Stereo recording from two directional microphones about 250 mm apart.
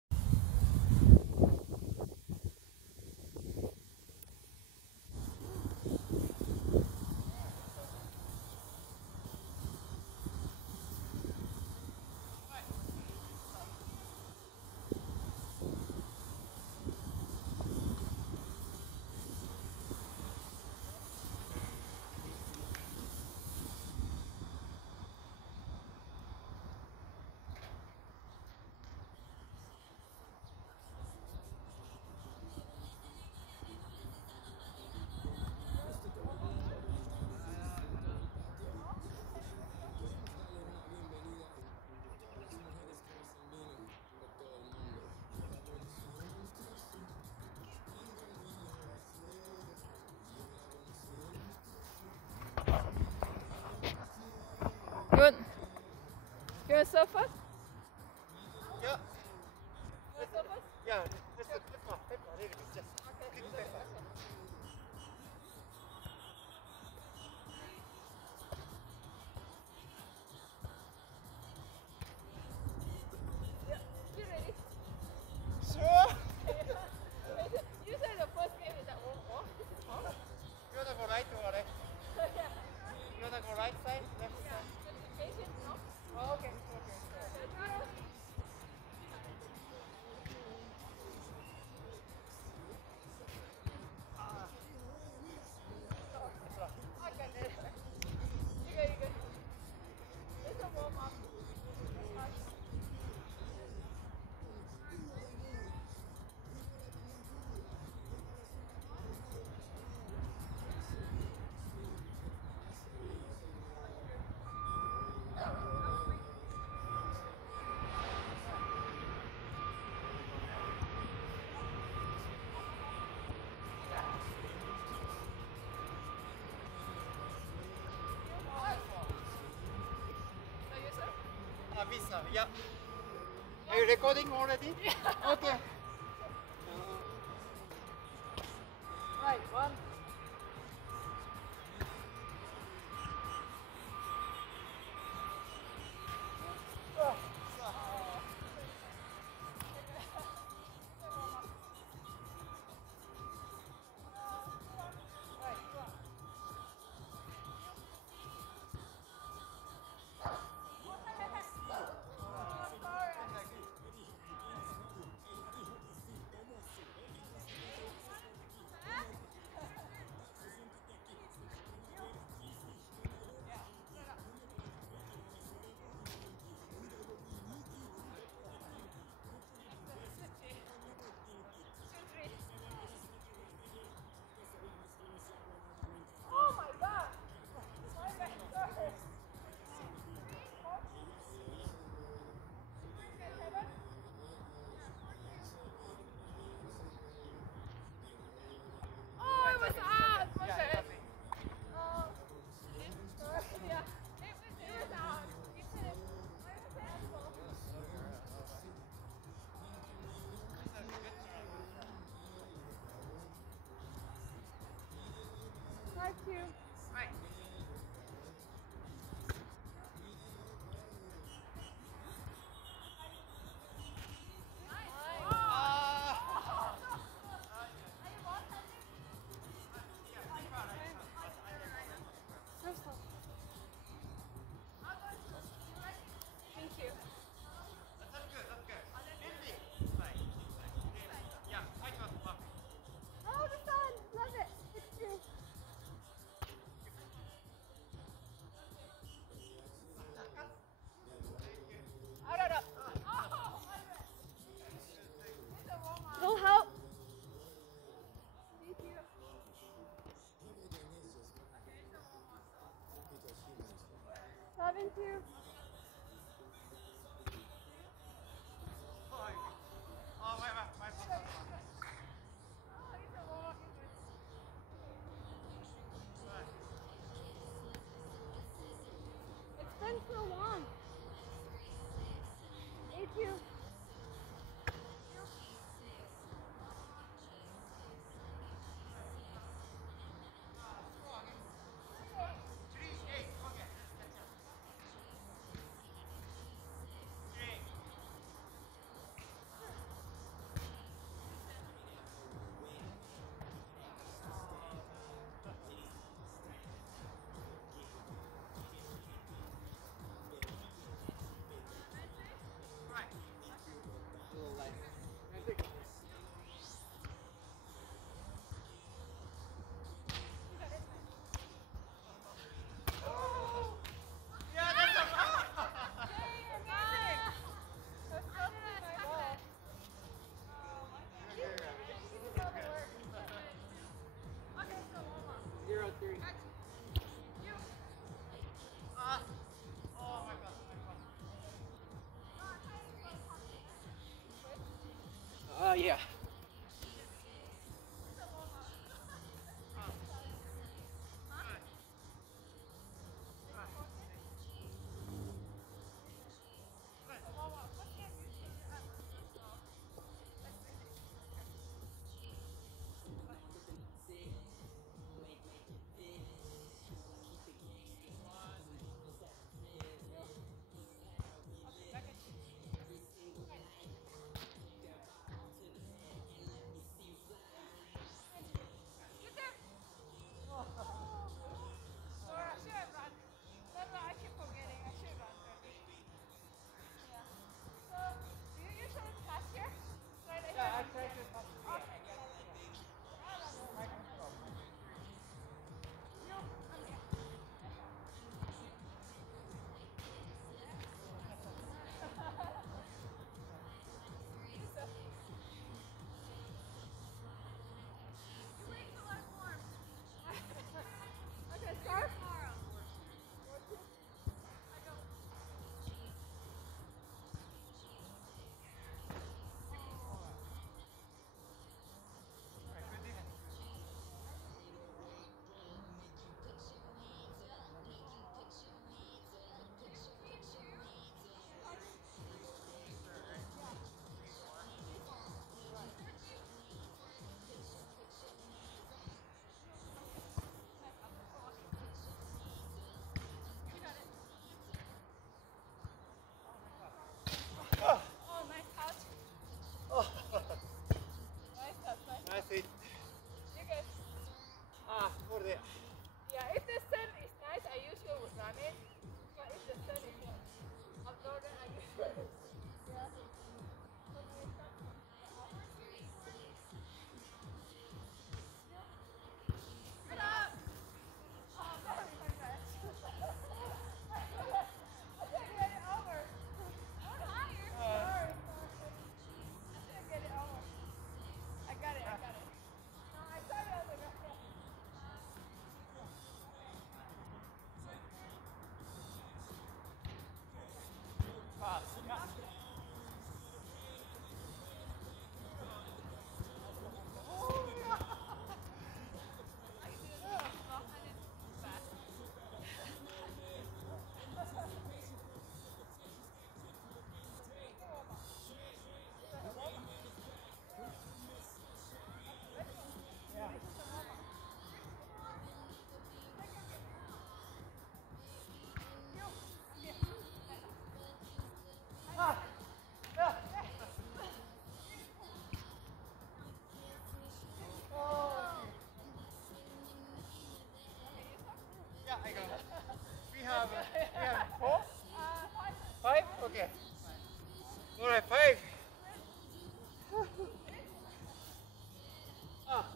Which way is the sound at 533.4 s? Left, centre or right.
Centre.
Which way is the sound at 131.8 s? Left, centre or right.
Centre.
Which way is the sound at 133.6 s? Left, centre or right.
Centre.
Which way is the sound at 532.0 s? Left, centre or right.
Centre.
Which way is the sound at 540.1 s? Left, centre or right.
Right.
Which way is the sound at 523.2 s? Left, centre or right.
Centre.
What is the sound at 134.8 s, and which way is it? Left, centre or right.
Speech, centre.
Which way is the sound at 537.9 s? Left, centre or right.
Centre.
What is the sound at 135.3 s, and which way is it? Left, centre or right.
Speech, centre.